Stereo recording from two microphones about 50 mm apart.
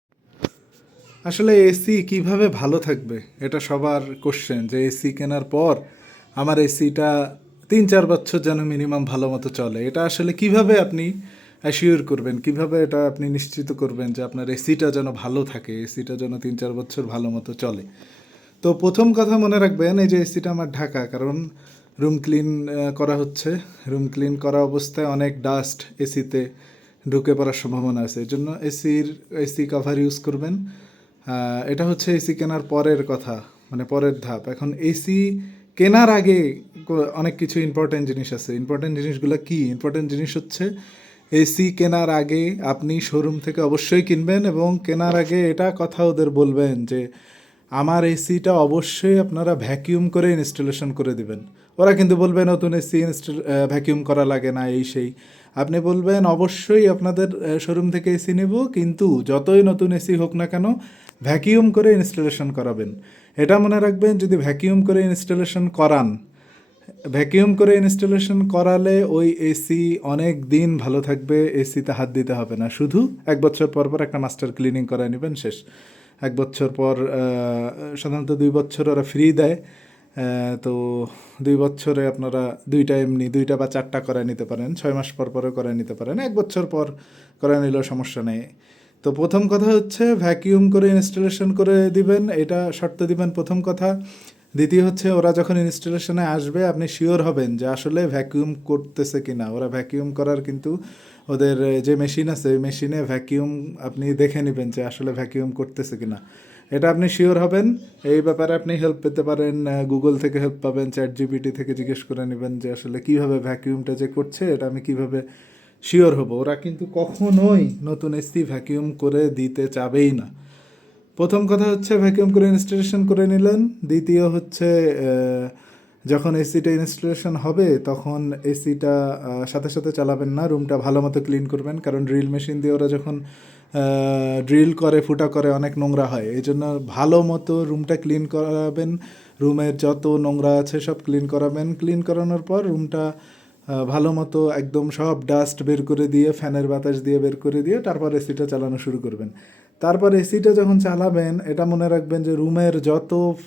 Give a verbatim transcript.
আসলে এসি কিভাবে ভালো থাকবে এটা সবার কোশ্চেন, যে এসি কেনার পর আমার এসিটা তিন চার বছর যেন মিনিমাম ভালো মতো চলে। এটা আসলে কিভাবে আপনি অ্যাসিওর করবেন, কিভাবে এটা আপনি নিশ্চিত করবেন যে আপনার এসিটা যেন ভালো থাকে, এসিটা যেন তিন চার বছর ভালো মতো চলে। তো প্রথম কথা মনে রাখবেন, এই যে এসিটা আমার ঢাকা, কারণ রুম ক্লিন করা হচ্ছে, রুম ক্লিন করা অবস্থায় অনেক ডাস্ট এসিতে ঢুকে পড়ার সম্ভাবনা আছে। এই জন্য এসির এসি কভার ইউজ করবেন। এটা হচ্ছে এসি কেনার পরের কথা, মানে পরের ধাপ। এখন এসি কেনার আগে অনেক কিছু ইম্পর্টেন্ট জিনিস আছে। ইম্পর্টেন্ট জিনিসগুলো কি? ইম্পর্টেন্ট জিনিস হচ্ছে এসি কেনার আগে আপনি শোরুম থেকে অবশ্যই কিনবেন, এবং কেনার আগে এটা কথা ওদের বলবেন যে আমার এসিটা অবশ্যই আপনারা ভ্যাকিউম করে ইনস্টলেশন করে দিবেন। ওরা কিন্তু বলবে নতুন এসি ইনস্টল ভ্যাকিউম করা লাগে না, এই সেই। আপনি বলবেন অবশ্যই আপনাদের শোরুম থেকে এসি নেব, কিন্তু যতই নতুন এসি হোক না কেন ভ্যাকিউম করে ইনস্টলেশন করাবেন। এটা মনে রাখবেন, যদি ভ্যাকিউম করে ইনস্টলেশন করান, ভ্যাকিউম করে ইনস্টলেশন করালে ওই এসি অনেক দিন ভালো থাকবে, এসিতে হাত দিতে হবে না। শুধু এক বছর পর পর একটা মাস্টার ক্লিনিং করায় নেবেন, শেষ। এক বছর পর সাধারণত দুই বছর ওরা ফ্রি দেয়, তো দুই বছরে আপনারা দুইটা এমনি দুইটা বা চারটা করায় নিতে পারেন, ছয় মাস পর পরে করায় নিতে পারেন, এক বছর পর করায় নিলেও সমস্যা নেই। তো প্রথম কথা হচ্ছে ভ্যাকিউম করে ইনস্টলেশন করে দিবেন, এটা শর্ত দিবেন প্রথম কথা। দ্বিতীয় হচ্ছে ওরা যখন ইনস্টলেশনে আসবে আপনি শিওর হবেন যে আসলে ভ্যাকিউম করতেছে কিনা। ওরা ভ্যাকিউম করার কিন্তু ওদের যে মেশিন আছে ওই মেশিনে ভ্যাকিউম আপনি দেখে নেবেন যে আসলে ভ্যাকিউম করতেছে কিনা, এটা আপনি শিওর হবেন। এই ব্যাপারে আপনি হেল্প পেতে পারেন, গুগল থেকে হেল্প পাবেন, চ্যাট জিপিটি থেকে জিজ্ঞেস করে নেবেন যে আসলে কীভাবে ভ্যাকিউমটা যে করছে এটা আমি কীভাবে শিওর হব। ওরা কিন্তু কখনোই নতুন এসি ভ্যাকিউম করে দিতে চাবেই না। প্রথম কথা হচ্ছে ভ্যাকিউম করে ইনস্টলেশন করে নিলেন। দ্বিতীয় হচ্ছে যখন এসিটা ইনস্টলেশন হবে তখন এসিটা সাথে সাথে চালাবেন না, রুমটা ভালো মতো ক্লিন করবেন, কারণ ড্রিল মেশিন দিয়ে ওরা যখন ড্রিল করে ফুটা করে অনেক নোংরা হয়। এই জন্য ভালো মতো রুমটা ক্লিন করাবেন, রুমের যত নোংরা আছে সব ক্লিন করাবেন। ক্লিন করানোর পর রুমটা ভালো মতো একদম সব ডাস্ট বের করে দিয়ে, ফ্যানের বাতাস দিয়ে বের করে দিয়ে তারপর এসিটা চালানো শুরু করবেন। তারপর এসিটা যখন চালাবেন এটা মনে রাখবেন যে রুমের যত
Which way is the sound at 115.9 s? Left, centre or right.
Centre.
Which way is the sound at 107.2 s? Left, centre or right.
Centre.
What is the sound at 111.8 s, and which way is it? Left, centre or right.
Speech, left.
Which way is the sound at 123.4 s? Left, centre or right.
Left.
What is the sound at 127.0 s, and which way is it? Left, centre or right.
Speech, left.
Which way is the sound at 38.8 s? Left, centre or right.
Centre.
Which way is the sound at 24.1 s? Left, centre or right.
Centre.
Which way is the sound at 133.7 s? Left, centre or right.
Left.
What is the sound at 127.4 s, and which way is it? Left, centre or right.
Speech, left.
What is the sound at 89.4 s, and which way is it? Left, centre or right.
Speech, centre.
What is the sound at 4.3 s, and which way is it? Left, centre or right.
A man's voice, left.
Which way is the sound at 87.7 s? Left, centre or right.
Centre.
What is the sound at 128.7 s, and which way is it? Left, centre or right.
Speech, left.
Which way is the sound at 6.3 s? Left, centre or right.
Left.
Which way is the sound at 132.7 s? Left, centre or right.
Left.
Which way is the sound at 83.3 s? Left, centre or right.
Centre.